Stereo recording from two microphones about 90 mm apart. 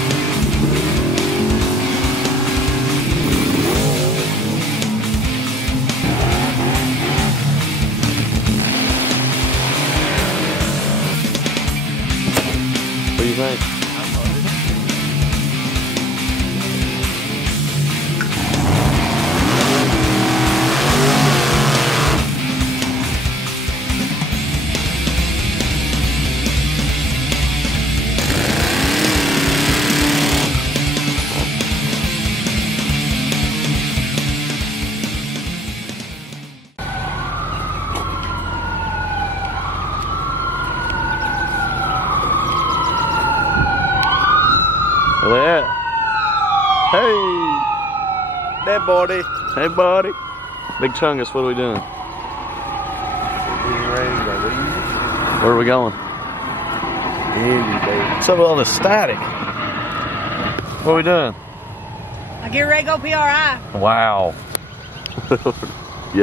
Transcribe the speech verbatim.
What do you think? I love it. Look at that. Hey! That buddy. Hey, buddy. Big Chungus, what are we doing? We're getting ready to leave. Where are we going? Indy, baby. What's up with all this static? What are we doing? I get ready to go P R I. Wow.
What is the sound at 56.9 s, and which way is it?
Vehicle, 25° left (ahead or behind).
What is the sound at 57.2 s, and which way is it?
Speech, 20° left (ahead or behind).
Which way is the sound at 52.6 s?
20° left (ahead or behind).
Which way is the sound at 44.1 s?
25° left (ahead or behind).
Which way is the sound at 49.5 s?
15° left (ahead or behind).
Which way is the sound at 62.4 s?
20° right (ahead or behind).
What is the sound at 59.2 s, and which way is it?
Vehicle, 25° left (ahead or behind).